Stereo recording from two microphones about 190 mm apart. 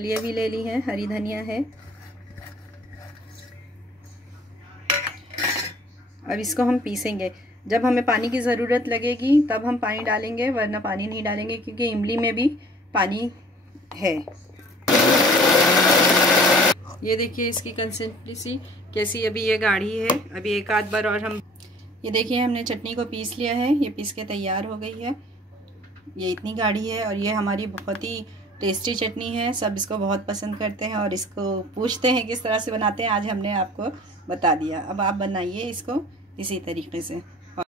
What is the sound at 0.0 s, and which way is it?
Speech, 50° right (ahead or behind).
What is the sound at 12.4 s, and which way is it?
A woman's voice, 25° right (ahead or behind).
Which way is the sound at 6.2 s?
Centre (ahead or behind).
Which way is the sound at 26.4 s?
20° right (ahead or behind).